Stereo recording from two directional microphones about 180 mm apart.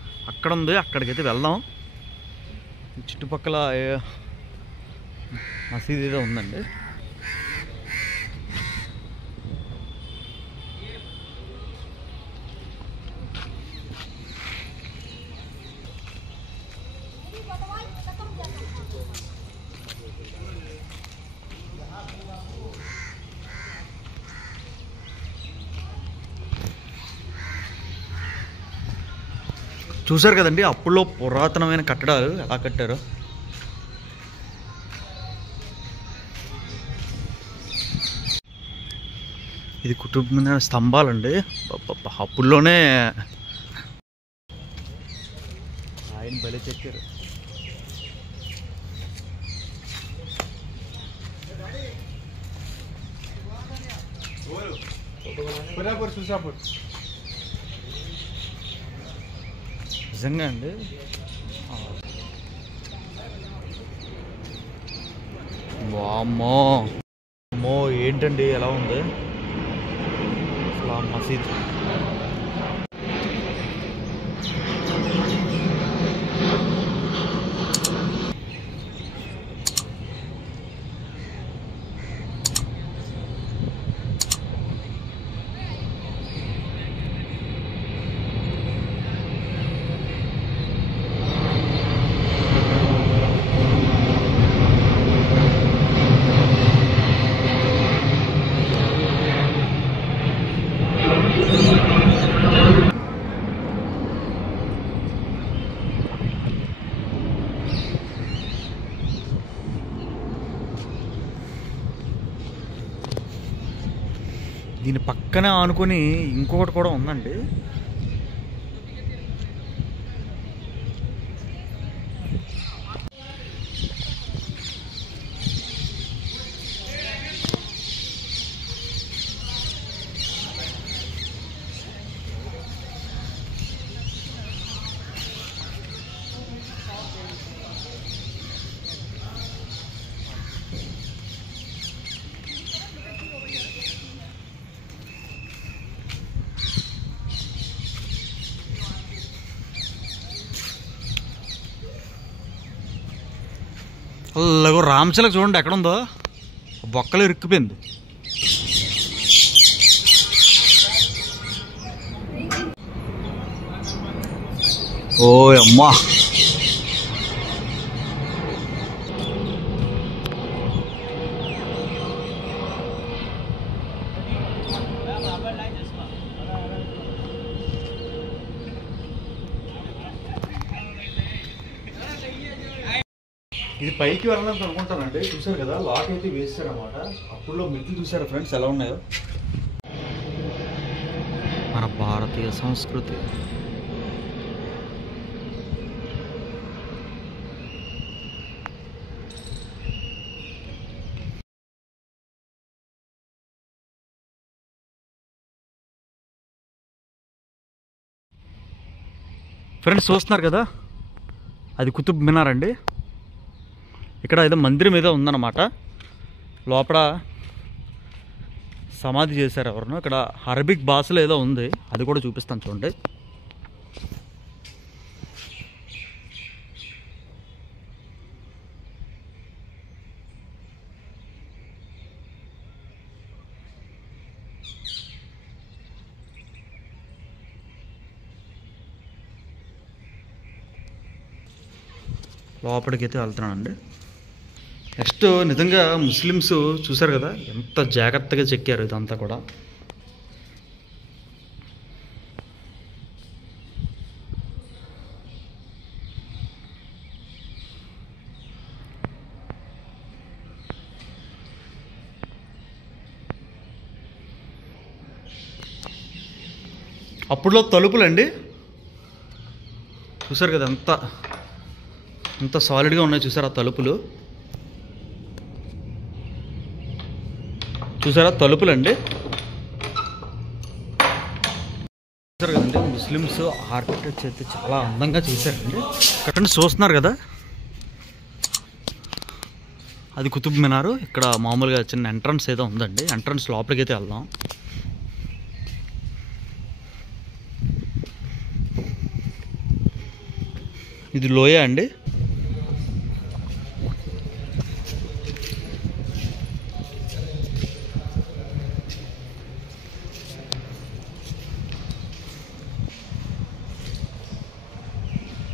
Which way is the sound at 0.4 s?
5° left (ahead or behind).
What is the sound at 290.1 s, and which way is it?
Speech, centre (ahead or behind).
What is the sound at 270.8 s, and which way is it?
Speech, 15° left (ahead or behind).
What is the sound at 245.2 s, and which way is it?
A man's voice, 10° left (ahead or behind).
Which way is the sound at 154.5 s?
5° right (ahead or behind).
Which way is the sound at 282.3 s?
Centre (ahead or behind).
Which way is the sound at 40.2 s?
5° right (ahead or behind).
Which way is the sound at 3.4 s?
Centre (ahead or behind).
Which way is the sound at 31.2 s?
10° right (ahead or behind).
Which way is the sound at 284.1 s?
10° left (ahead or behind).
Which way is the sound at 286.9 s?
20° right (ahead or behind).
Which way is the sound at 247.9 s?
5° left (ahead or behind).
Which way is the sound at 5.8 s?
10° left (ahead or behind).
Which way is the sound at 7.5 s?
50° left (ahead or behind).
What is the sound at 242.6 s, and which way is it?
Speech, 5° left (ahead or behind).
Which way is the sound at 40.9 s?
Centre (ahead or behind).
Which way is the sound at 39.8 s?
Centre (ahead or behind).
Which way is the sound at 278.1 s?
10° left (ahead or behind).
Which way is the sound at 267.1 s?
5° left (ahead or behind).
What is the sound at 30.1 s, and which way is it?
Speech, 15° left (ahead or behind).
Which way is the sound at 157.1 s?
Centre (ahead or behind).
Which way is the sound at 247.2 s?
Centre (ahead or behind).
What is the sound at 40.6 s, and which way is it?
Speech, 10° left (ahead or behind).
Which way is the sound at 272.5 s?
15° left (ahead or behind).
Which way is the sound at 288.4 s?
Centre (ahead or behind).